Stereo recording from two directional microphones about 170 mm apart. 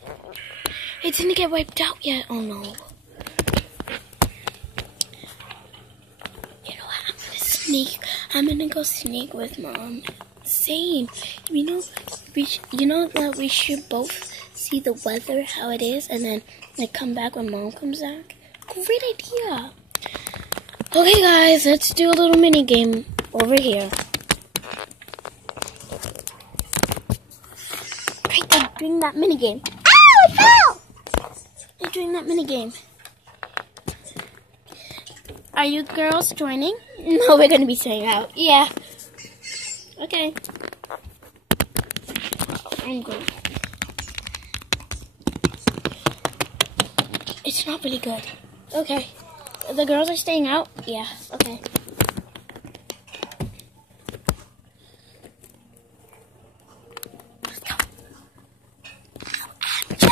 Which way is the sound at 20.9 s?
35° right (ahead or behind).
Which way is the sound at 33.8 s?
35° left (ahead or behind).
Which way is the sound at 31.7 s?
10° left (ahead or behind).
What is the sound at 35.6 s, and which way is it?
A woman's voice, 5° right (ahead or behind).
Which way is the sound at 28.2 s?
15° left (ahead or behind).